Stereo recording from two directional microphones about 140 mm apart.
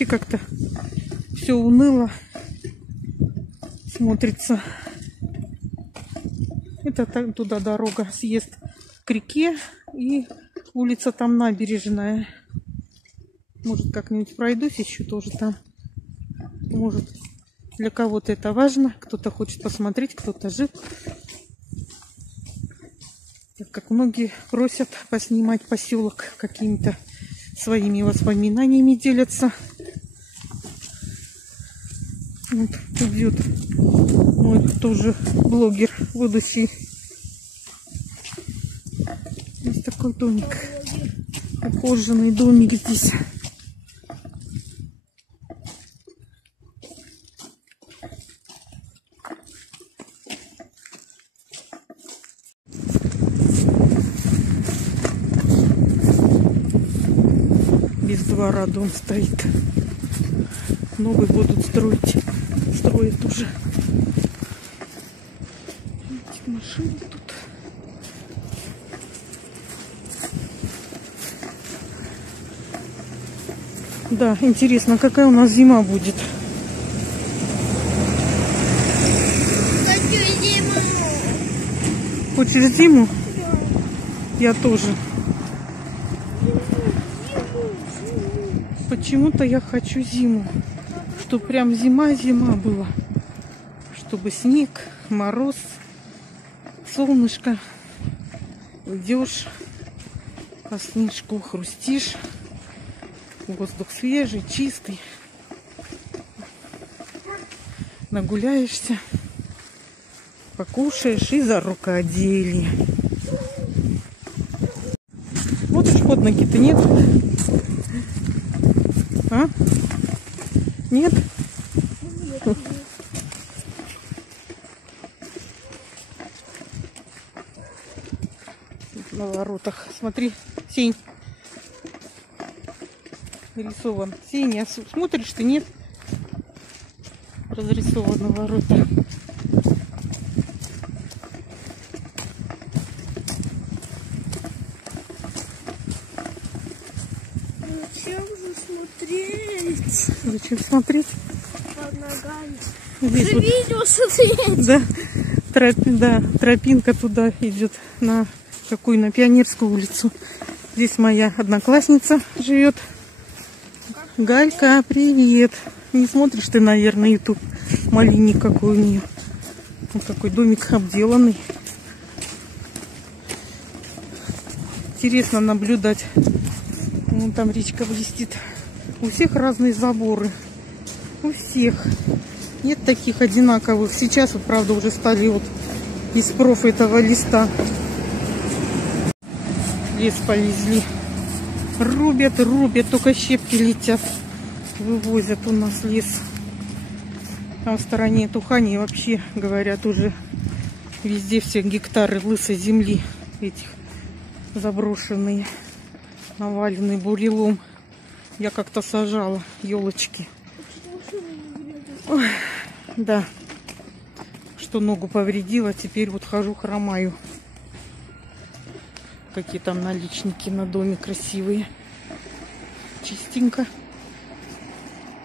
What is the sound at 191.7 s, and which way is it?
Speech, 15° left (ahead or behind).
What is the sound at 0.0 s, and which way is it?
Speech, 5° left (ahead or behind).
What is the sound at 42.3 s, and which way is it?
Speech, 35° left (ahead or behind).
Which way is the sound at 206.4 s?
5° left (ahead or behind).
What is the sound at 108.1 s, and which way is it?
Speech, centre (ahead or behind).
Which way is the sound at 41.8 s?
20° left (ahead or behind).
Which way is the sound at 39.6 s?
10° left (ahead or behind).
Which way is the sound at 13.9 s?
5° left (ahead or behind).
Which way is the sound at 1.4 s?
Centre (ahead or behind).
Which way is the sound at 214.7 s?
10° left (ahead or behind).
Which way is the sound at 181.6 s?
15° left (ahead or behind).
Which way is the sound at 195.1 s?
15° left (ahead or behind).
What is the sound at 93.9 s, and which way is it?
Speech, centre (ahead or behind).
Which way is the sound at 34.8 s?
10° left (ahead or behind).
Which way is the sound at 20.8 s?
5° left (ahead or behind).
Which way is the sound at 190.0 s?
5° left (ahead or behind).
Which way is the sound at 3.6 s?
10° left (ahead or behind).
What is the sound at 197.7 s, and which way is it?
Speech, 10° left (ahead or behind).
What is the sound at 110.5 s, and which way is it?
Speech, 10° left (ahead or behind).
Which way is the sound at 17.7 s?
5° left (ahead or behind).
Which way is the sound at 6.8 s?
Centre (ahead or behind).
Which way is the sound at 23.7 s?
15° left (ahead or behind).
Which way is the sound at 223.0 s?
Centre (ahead or behind).